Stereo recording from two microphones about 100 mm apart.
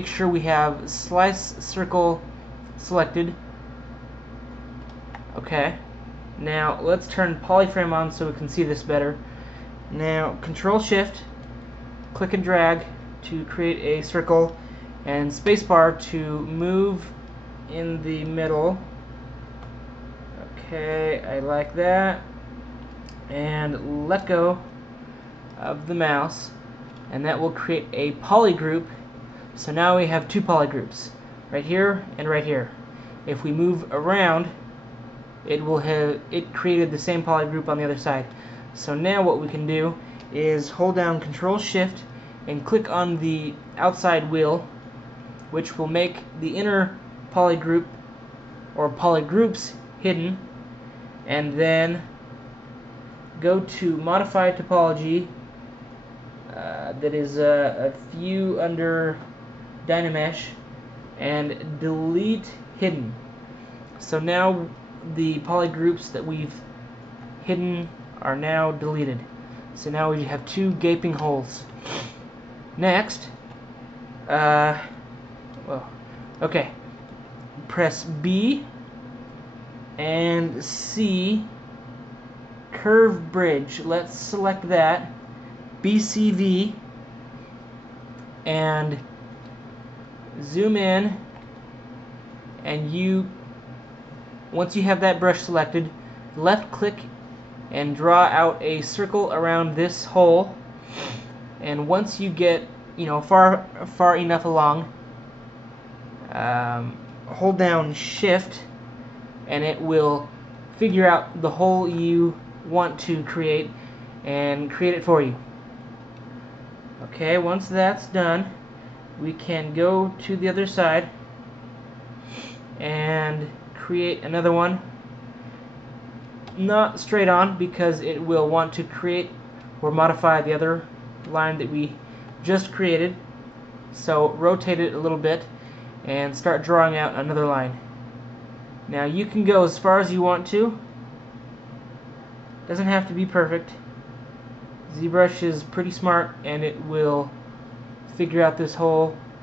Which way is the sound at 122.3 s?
15° right (ahead or behind).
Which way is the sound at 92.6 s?
15° right (ahead or behind).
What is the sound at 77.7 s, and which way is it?
Speech, 10° right (ahead or behind).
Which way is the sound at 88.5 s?
10° right (ahead or behind).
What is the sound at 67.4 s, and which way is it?
Speech, 15° right (ahead or behind).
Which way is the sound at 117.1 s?
15° right (ahead or behind).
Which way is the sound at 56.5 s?
15° right (ahead or behind).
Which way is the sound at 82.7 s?
20° right (ahead or behind).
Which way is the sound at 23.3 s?
10° right (ahead or behind).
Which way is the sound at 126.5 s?
10° right (ahead or behind).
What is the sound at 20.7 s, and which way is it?
Speech, 15° right (ahead or behind).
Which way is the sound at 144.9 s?
15° right (ahead or behind).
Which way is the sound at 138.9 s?
10° right (ahead or behind).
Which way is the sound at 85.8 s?
10° right (ahead or behind).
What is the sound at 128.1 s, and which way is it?
Speech, 15° right (ahead or behind).